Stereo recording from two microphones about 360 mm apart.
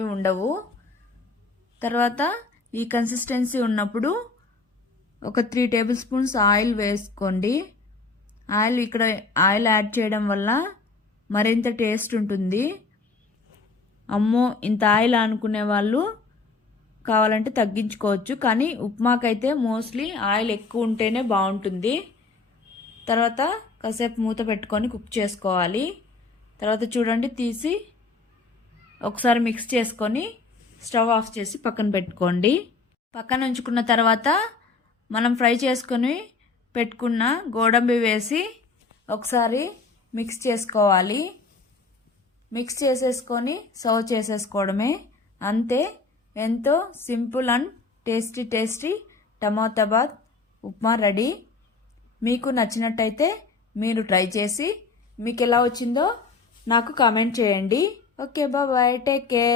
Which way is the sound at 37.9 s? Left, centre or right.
Centre.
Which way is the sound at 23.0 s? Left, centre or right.
Centre.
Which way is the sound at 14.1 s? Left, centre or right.
Centre.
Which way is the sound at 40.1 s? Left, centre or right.
Centre.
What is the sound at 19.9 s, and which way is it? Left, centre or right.
A woman's voice, centre.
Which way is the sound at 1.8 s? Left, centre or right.
Centre.